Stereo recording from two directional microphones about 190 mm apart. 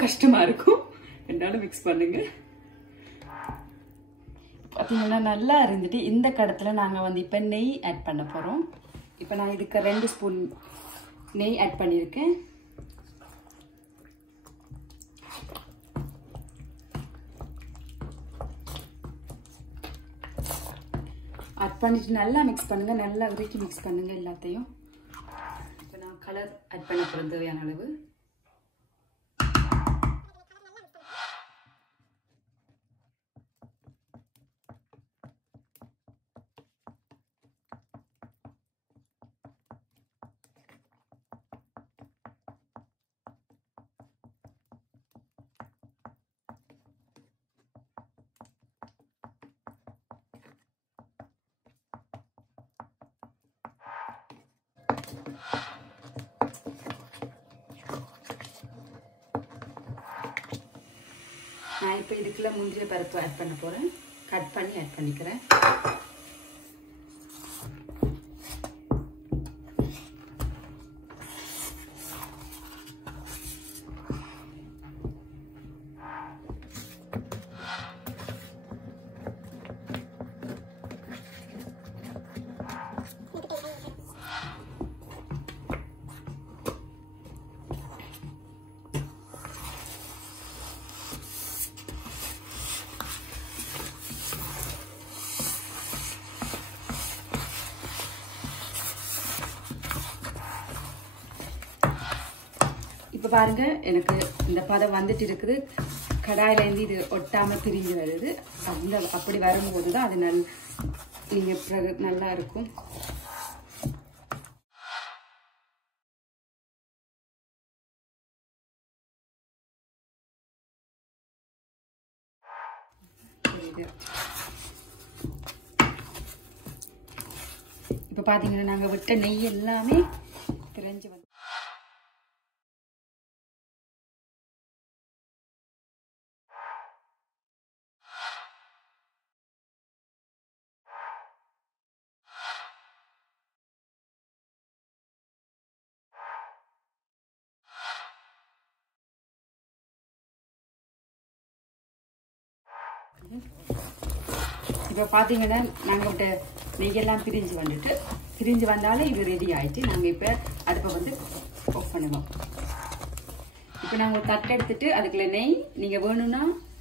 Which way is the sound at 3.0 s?
55° right (ahead or behind).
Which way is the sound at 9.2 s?
50° right (ahead or behind).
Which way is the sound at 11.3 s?
50° right (ahead or behind).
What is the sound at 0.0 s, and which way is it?
A woman's voice, 55° right (ahead or behind).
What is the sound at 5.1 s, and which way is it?
Speech, 35° right (ahead or behind).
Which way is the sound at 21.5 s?
50° right (ahead or behind).